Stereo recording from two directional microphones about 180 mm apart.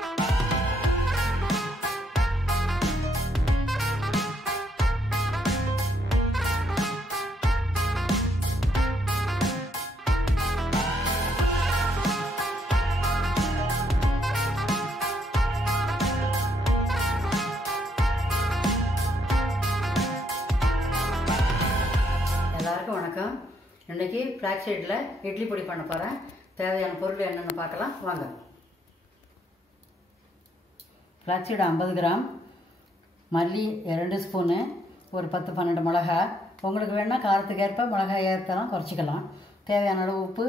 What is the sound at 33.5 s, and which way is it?
Speech, 25° left (ahead or behind).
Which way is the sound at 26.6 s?
15° left (ahead or behind).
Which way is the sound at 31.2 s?
35° left (ahead or behind).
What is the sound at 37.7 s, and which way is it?
Speech, 30° left (ahead or behind).